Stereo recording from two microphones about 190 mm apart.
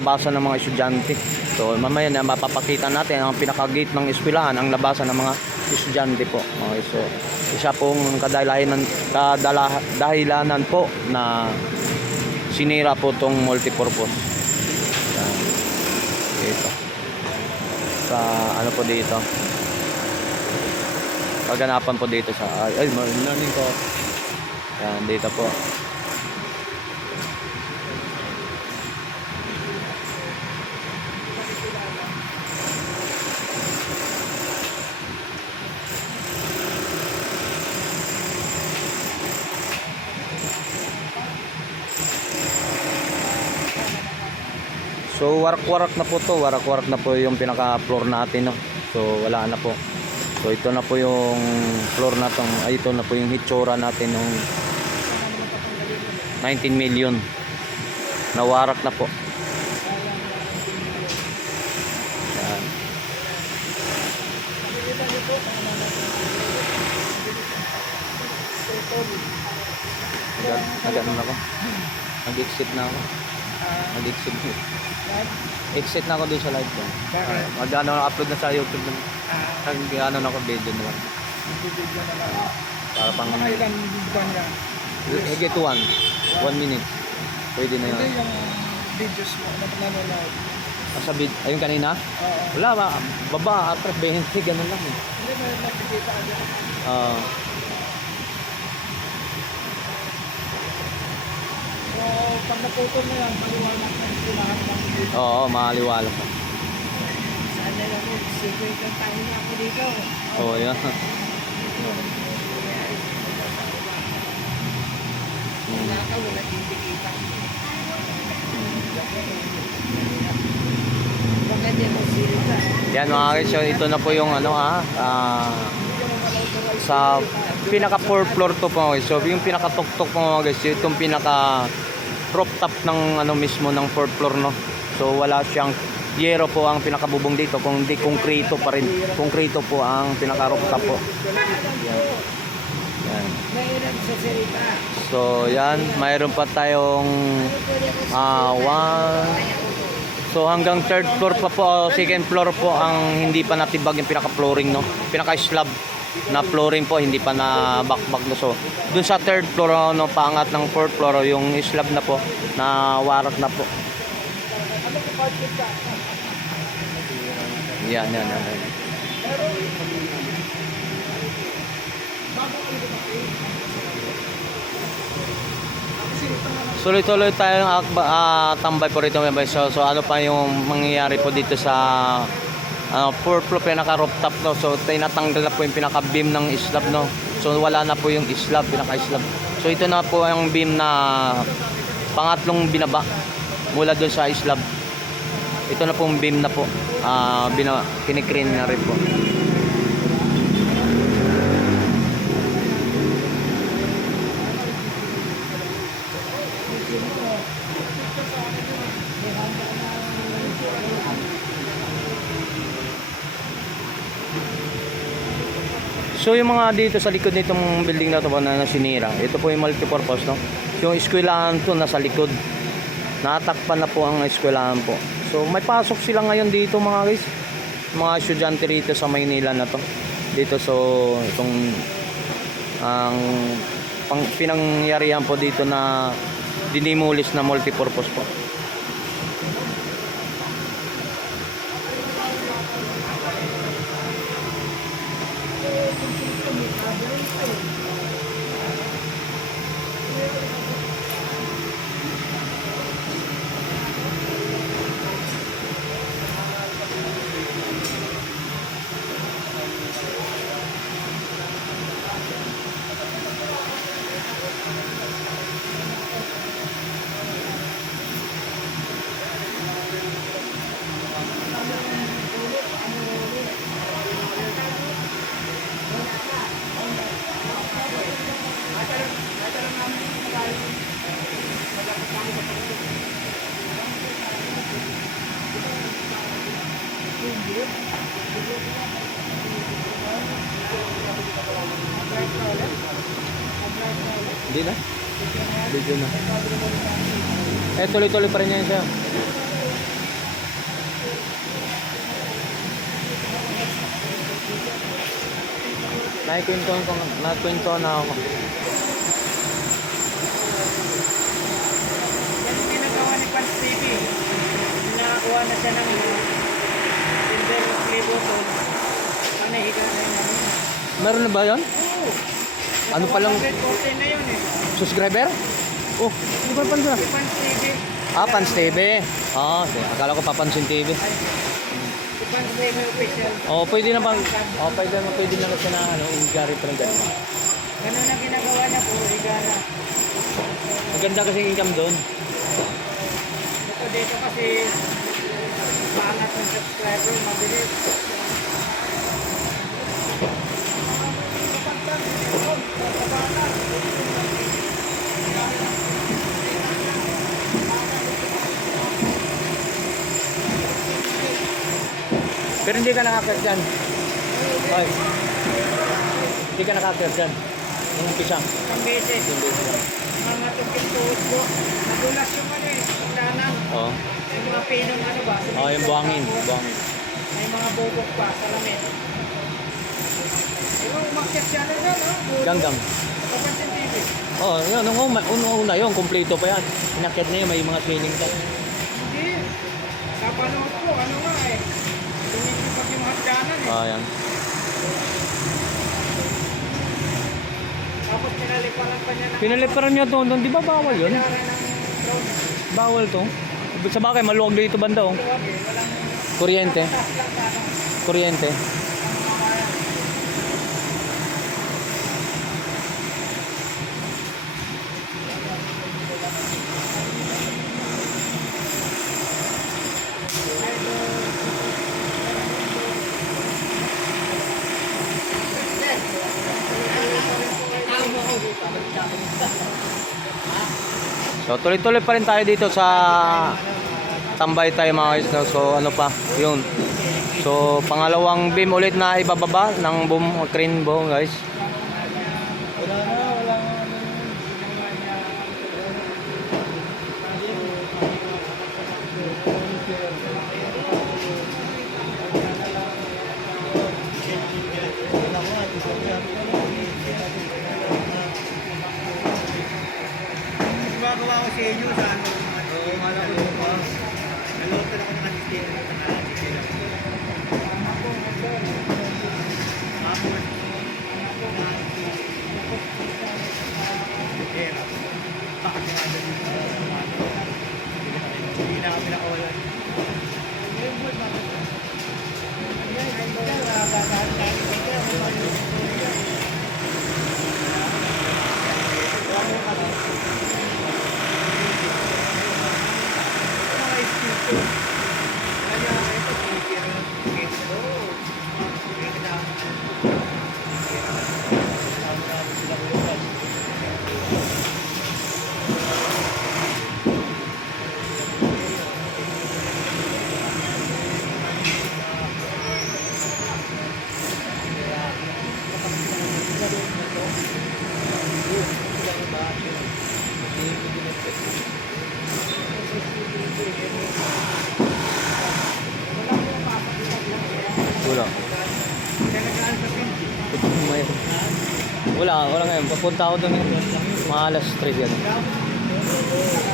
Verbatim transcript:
Labasan ng mga estudyante. So mamaya na mapapakita natin ang pinaka-gate ng eskwelahan, ang labasan ng mga estudyante po. Okay, so isa pong kadahilanan, kadahilanan po na sinira po itong multipurpose. Yan. Dito. Sa ano po dito. Paganapan po dito sa ay, maraming ko. Yan, dito po. So warak-warak na po to, warak-warak na po yung pinaka-floor natin, no? So wala na po. So ito na po yung floor na tong, ay ito na po yung hitsura natin ng nineteen million. Nawarak na po. Yan. Nag-ano na ako? Nag-exit na ako. Nag-exit na. Exit na ako doon sa live ko. Mag-ano na-upload na sa YouTube na. Nag-ano na ako video na lang. Para pang mga ilan buwan ka? Higit one. One minute. Pwede na yun. Hindi yung videos mo na pananood. Sa video? Ayun kanina? Oo. Wala ba? Baba, atras, twenty, ganun lang eh. Hindi mo nakikita agad. Oo. So, pag naputol na yan, maliwanag na yung tinahan ng video. Oo, maliwanag na. Saan na lang yun? Secret lang tayo na ako dito. Oo, yan. Wala ka, wala indikita. Bakit yan mo silita? Yan mga guys, ito na po yung ano ha. Ah... sa pinaka four floor to po guys. So yung pinaka tuktok po mga guys, itong pinaka rooftop ng ano mismo ng fourth floor, no. So wala siyang yero po ang pinakabubong dito, kung hindi konkreto pa rin. Konkreto po ang pinaka rooftop po. Yan. So yan, mayroon pa tayong ah uh, one. So hanggang third floor pa po, second floor po ang hindi pa natibag yung pinaka flooring, no. Pinaka slab na flooring po, hindi pa na bakbak na. So dun sa third floor, no, paangat ng fourth floor, yung slab na po na warak na po. Yan, yan, yan. Tuloy-tuloy tayong uh, tambay po rito. So, so ano pa yung mangyayari po dito sa Uh, fourth floor, pinaka rooftop, no. So tinatanggal na po yung pinaka beam ng slab, no. So wala na po yung slab, pinaka slab. So ito na po yung beam na pangatlong binaba mula doon sa slab. Ito na po yung beam na po uh, binaba, kinikrane na rin po. So yung mga dito sa likod nitong building na ito po na sinira, ito po yung multipurpose, no. Yung eskwelahan to nasa likod. Natakpan na po ang eskwelahan po. So may pasok sila ngayon dito mga guys. Mga estudyante rito sa Maynila na to. Dito so itong ang pang, pinangyarihan po dito na dinimulis na multipurpose po. Hindi na. Video na. Eh, tuloy-tuloy pa rin yan siya. Nakikwentuhan ko, nakikwentuhan na ako. Yan ang ginagawa ni Pans T V. Nakakuha na siya ng silver play button. Panahiga na yun namin. Meron na ba yan? Oo. Ano pa lang? Na yun eh. Subscriber? Oh, hindi ba pansin na? Pans T V. Ah, Pans T V. Ah, akala ko Papansin T V. Si Pans T V official. Oh, pwede na bang? Oh, pwede na pwede na kasi na ano, i-gari pa ng gano'n. Ganun ang ginagawa niya, puro higa na. Maganda kasi income doon. Ito dito kasi maangat ng subscriber, mabilis. Pero hindi ka nakakit dyan. Ay. Hindi ka nakakit dyan. Nung umpisa. Ang beses. Mga matugin tuhod ko. Nadulas yung ano eh. Pagdanan. Oo. Yung mga pinong ano ba? Oo, yung buhangin. Buhangin. May mga bubok pa sa lamit. Yung umakyat siya na dyan, ha? Ganggang. Papansin T V. Oo, yun. Nung una yun, kompleto pa yan. Inakyat na yun, may mga ceiling ka. Hindi. Sa panood ko, ano nga eh. Tumitipak yung hagdanan eh. Ah, yan. Tapos pinaliparan pa niya na... Pinaliparan niya ito. Di ba bawal yun? Bawal to. Sa bagay, maluwag dito banda oh. Kuryente. Kuryente. So tuloy-tuloy pa rin tayo dito sa tambay tayo mga guys, no? So ano pa yun, so pangalawang beam ulit na ibababa ng boom crane boom guys. Magawa ko sa inyo sa ano? Oo, mala ko yung pa. Naloto na ko ng assistant na ito na assistant. Ako, ako. Ako. Era. Bakit nga doon yung hindi na kami nakawalan. Ngayon po, bakit? Ngayon po, nakakatahan tayo. Wala. Wala, wala ngayon. Papunta ako doon. Mga alas tres yan.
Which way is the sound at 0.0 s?
10° right (ahead or behind).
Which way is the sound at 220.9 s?
15° right (ahead or behind).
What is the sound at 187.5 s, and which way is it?
Speech, centre (ahead or behind).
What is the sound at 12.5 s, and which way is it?
Speech, 5° right (ahead or behind).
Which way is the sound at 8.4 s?
10° right (ahead or behind).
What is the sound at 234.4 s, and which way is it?
Speech, 15° right (ahead or behind).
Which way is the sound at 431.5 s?
5° left (ahead or behind).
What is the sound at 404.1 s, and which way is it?
A man's voice, 55° left (ahead or behind).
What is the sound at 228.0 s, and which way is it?
Speech, 20° right (ahead or behind).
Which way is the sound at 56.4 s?
5° right (ahead or behind).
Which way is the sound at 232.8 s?
15° right (ahead or behind).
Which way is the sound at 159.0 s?
Centre (ahead or behind).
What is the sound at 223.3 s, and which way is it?
Speech, 15° right (ahead or behind).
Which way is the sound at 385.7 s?
25° left (ahead or behind).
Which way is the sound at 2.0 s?
10° right (ahead or behind).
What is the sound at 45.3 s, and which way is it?
Speech, 15° right (ahead or behind).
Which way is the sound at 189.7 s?
Centre (ahead or behind).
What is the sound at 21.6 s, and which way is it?
Speech, 5° right (ahead or behind).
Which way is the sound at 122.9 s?
5° left (ahead or behind).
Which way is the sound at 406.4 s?
25° left (ahead or behind).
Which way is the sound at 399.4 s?
35° left (ahead or behind).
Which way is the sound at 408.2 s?
25° left (ahead or behind).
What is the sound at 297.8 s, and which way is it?
Speech, 20° left (ahead or behind).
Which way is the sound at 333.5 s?
25° left (ahead or behind).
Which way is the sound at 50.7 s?
15° right (ahead or behind).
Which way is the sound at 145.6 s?
Centre (ahead or behind).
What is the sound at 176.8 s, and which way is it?
Speech, centre (ahead or behind).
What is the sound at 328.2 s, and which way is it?
Speech, 15° left (ahead or behind).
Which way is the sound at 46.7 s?
15° right (ahead or behind).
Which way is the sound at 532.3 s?
25° left (ahead or behind).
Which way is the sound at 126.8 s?
10° left (ahead or behind).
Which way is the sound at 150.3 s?
5° right (ahead or behind).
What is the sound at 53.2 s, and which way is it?
Speech, 20° right (ahead or behind).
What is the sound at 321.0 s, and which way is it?
Speech, 20° left (ahead or behind).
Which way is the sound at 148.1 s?
10° right (ahead or behind).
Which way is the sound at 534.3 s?
25° left (ahead or behind).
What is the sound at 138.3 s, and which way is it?
Speech, 10° left (ahead or behind).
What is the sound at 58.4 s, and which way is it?
Speech, 5° right (ahead or behind).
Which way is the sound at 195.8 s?
5° left (ahead or behind).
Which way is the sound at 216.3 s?
5° right (ahead or behind).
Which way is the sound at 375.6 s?
35° left (ahead or behind).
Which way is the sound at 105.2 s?
25° left (ahead or behind).